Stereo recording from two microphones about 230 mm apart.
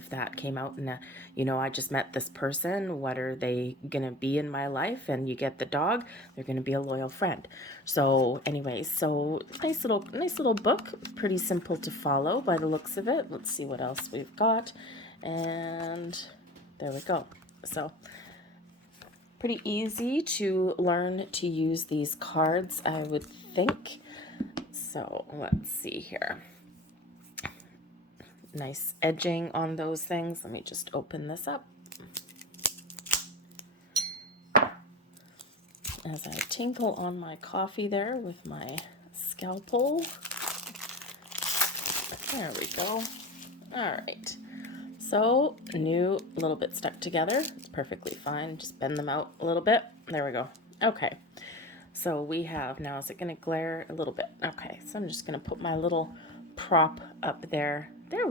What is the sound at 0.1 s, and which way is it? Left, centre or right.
Speech, centre.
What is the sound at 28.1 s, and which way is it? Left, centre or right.
A woman's voice, centre.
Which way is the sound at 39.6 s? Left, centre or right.
Left.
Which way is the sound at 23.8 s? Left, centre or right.
Centre.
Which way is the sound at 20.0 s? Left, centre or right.
Centre.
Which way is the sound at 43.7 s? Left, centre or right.
Left.